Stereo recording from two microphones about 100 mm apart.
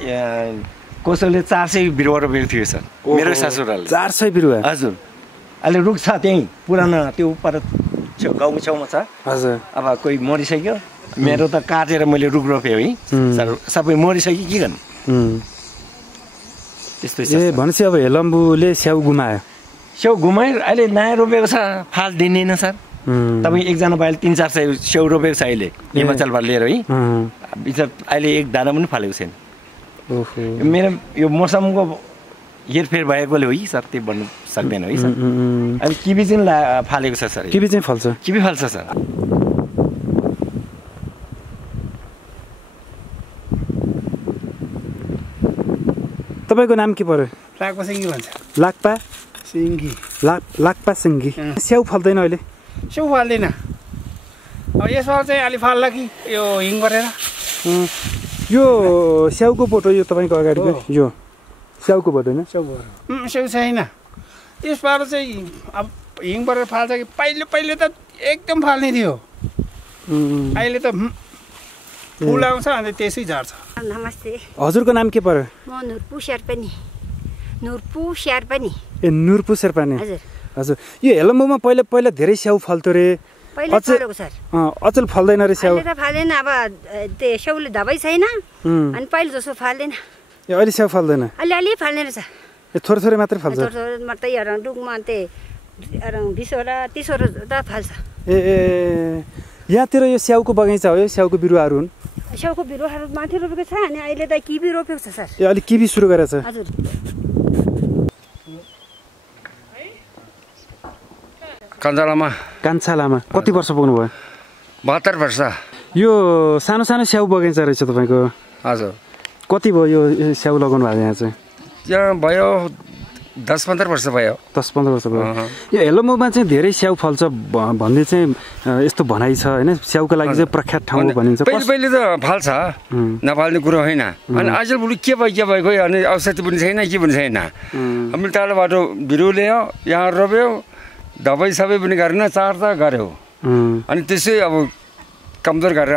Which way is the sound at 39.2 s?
60° left (ahead or behind).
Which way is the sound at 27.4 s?
10° right (ahead or behind).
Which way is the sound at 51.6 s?
5° left (ahead or behind).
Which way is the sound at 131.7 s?
5° left (ahead or behind).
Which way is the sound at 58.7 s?
20° left (ahead or behind).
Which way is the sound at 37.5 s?
20° left (ahead or behind).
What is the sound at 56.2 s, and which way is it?
Speech, 10° right (ahead or behind).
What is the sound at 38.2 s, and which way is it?
Speech, 10° right (ahead or behind).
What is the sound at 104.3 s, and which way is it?
Speech, 15° left (ahead or behind).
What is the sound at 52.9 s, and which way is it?
Speech, 5° right (ahead or behind).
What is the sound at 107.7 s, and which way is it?
Horse, 90° right.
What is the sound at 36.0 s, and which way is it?
Speech, 5° right (ahead or behind).